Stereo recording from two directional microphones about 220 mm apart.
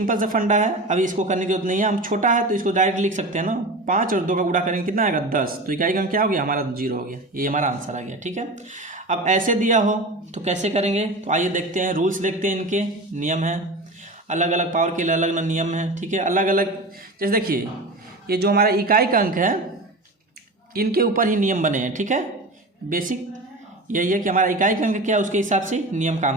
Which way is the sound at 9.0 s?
35° right (ahead or behind).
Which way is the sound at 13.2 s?
35° right (ahead or behind).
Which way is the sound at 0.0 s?
40° right (ahead or behind).